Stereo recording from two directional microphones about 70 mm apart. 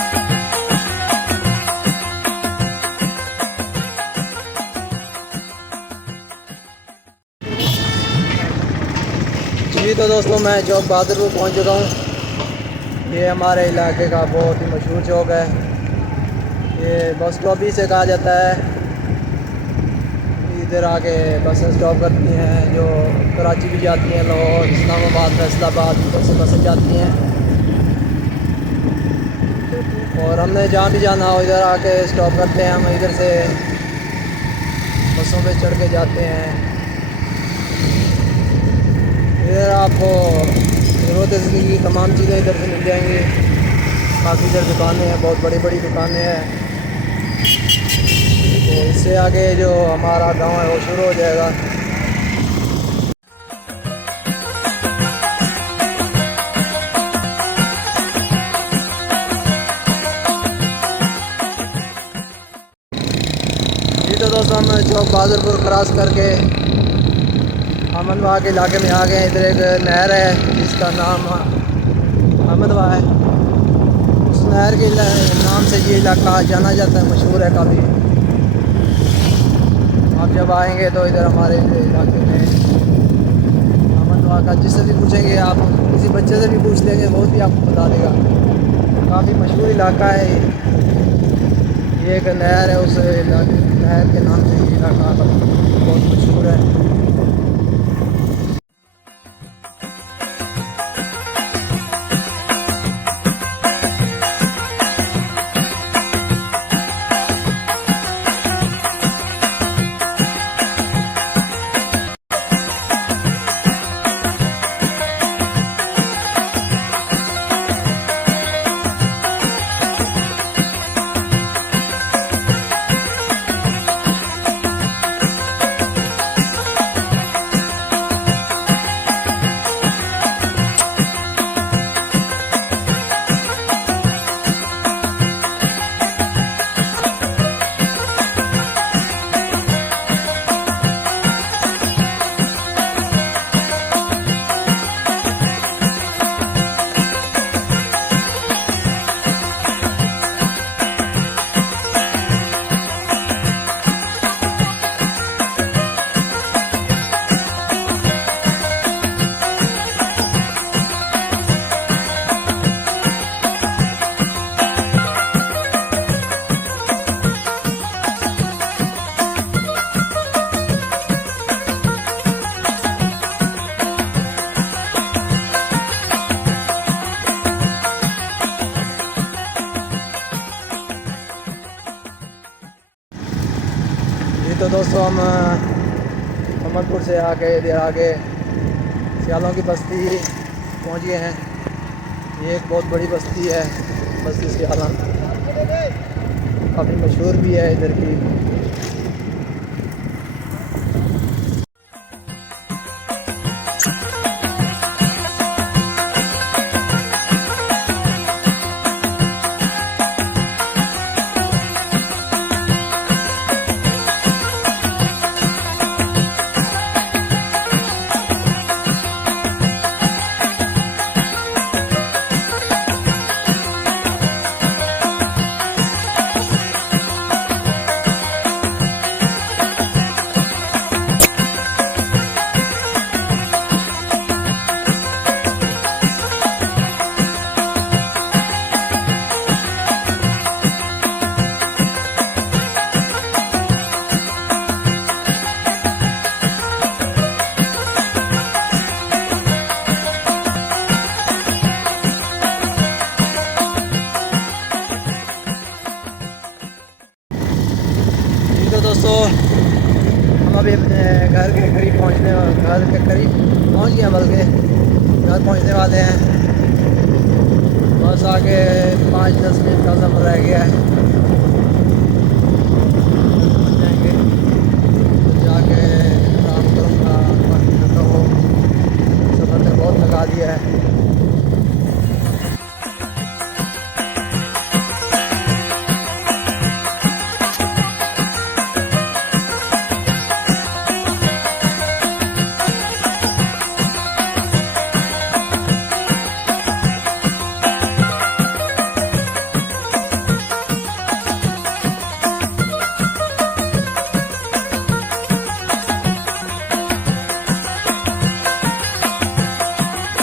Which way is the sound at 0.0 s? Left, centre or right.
Left.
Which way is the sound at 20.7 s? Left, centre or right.
Left.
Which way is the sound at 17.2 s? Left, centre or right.
Left.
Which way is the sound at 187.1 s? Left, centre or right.
Left.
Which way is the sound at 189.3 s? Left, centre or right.
Left.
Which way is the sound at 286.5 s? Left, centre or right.
Left.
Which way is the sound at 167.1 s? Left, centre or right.
Left.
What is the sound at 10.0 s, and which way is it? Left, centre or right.
Speech, left.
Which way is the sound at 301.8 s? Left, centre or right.
Left.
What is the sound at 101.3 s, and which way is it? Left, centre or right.
Music, left.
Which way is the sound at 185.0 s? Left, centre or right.
Left.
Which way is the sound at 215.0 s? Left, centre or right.
Left.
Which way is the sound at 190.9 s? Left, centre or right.
Left.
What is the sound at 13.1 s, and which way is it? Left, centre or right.
Speech, left.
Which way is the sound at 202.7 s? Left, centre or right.
Left.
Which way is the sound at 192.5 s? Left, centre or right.
Left.